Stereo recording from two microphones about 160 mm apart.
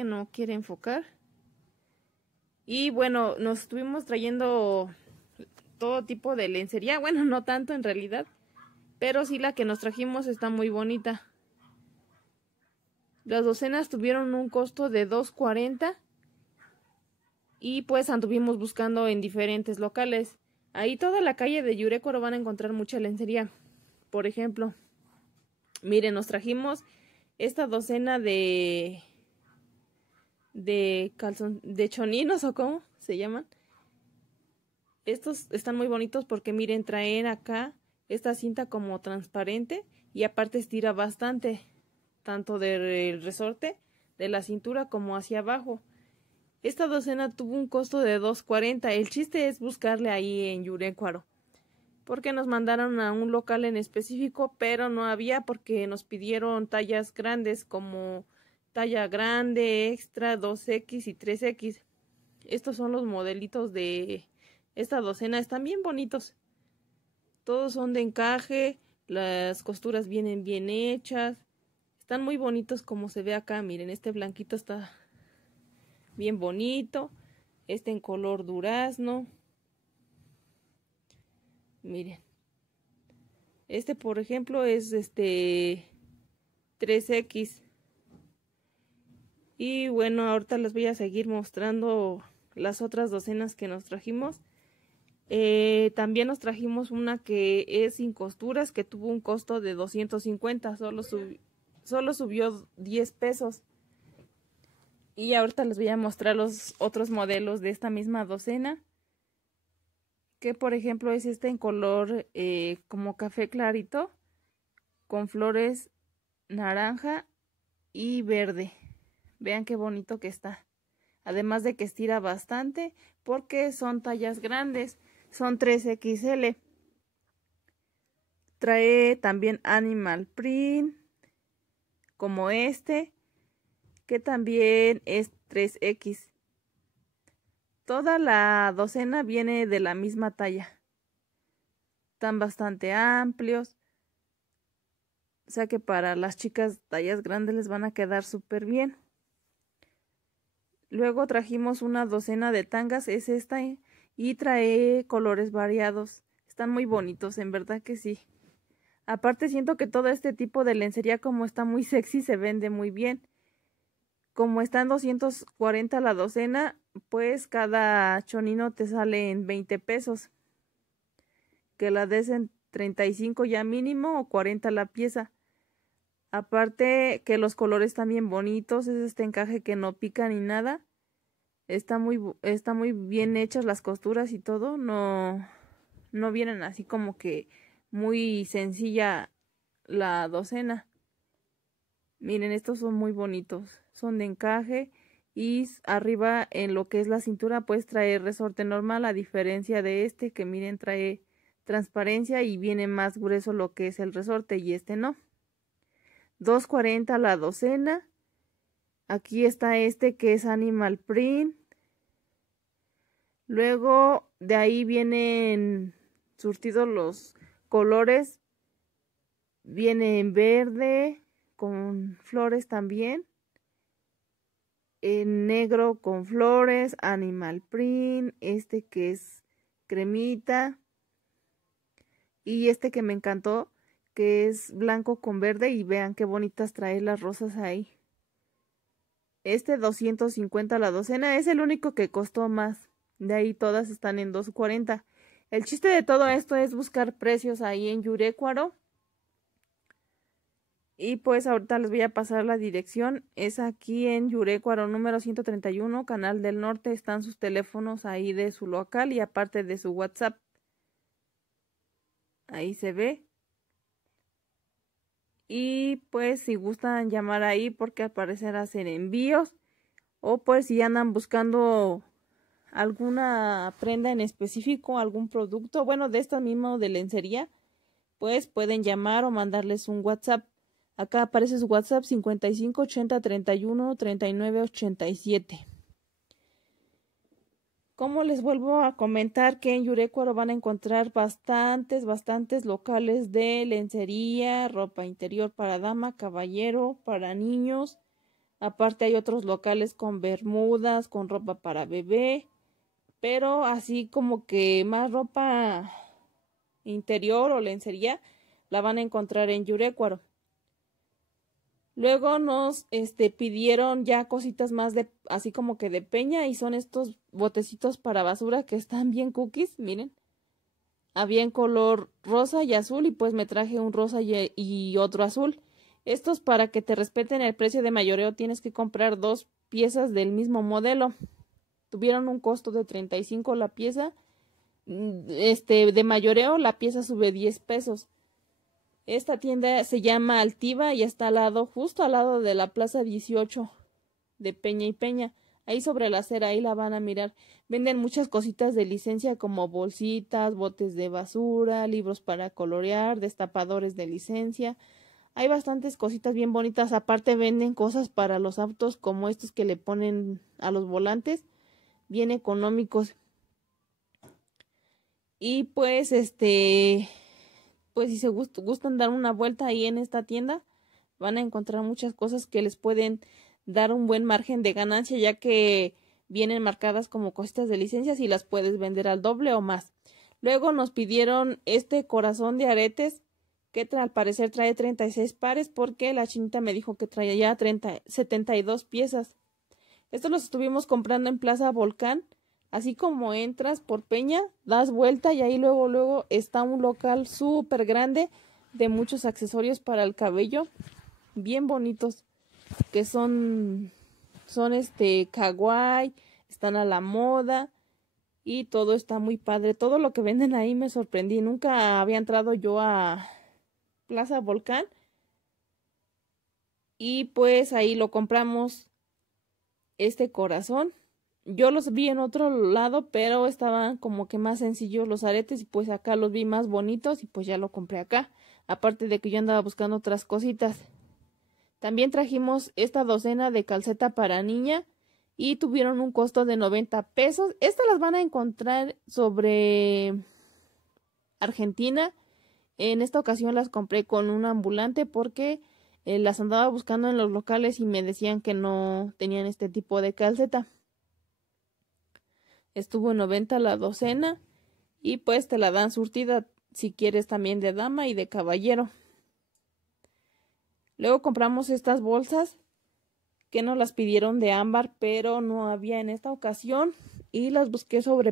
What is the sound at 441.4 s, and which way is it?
A woman's voice, 30° right (ahead or behind).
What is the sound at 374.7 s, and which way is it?
Speech, 40° right (ahead or behind).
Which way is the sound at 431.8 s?
35° right (ahead or behind).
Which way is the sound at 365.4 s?
35° right (ahead or behind).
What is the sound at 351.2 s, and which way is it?
Speech, 30° right (ahead or behind).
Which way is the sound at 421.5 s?
35° right (ahead or behind).